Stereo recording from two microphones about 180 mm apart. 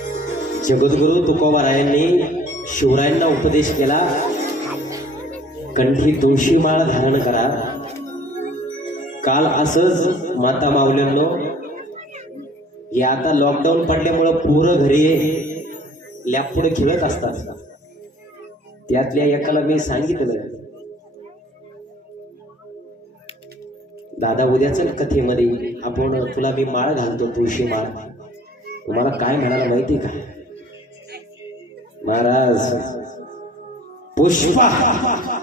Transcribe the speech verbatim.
जगद्गुरु तुकोबारायांनी शिवरायांना उपदेश केला, कंठी तुळशी माळ धारण करा। काल असंच माता माऊल्यांनो, हे आता लॉकडाऊन पडल्यामुळे पोरं घरी लॅपपुढे खेळत असतात। त्यातल्या एकाला मी सांगितलं, दादा उद्याच कथेमध्ये आपण तुला मी माळ घालतो तुळशी माळ। तुम्हाला काय म्हणाला माहिती का महाराज? पुष्पा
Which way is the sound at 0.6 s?
50° left (ahead or behind).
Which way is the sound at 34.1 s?
45° left (ahead or behind).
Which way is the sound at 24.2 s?
45° left (ahead or behind).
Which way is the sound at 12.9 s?
45° left (ahead or behind).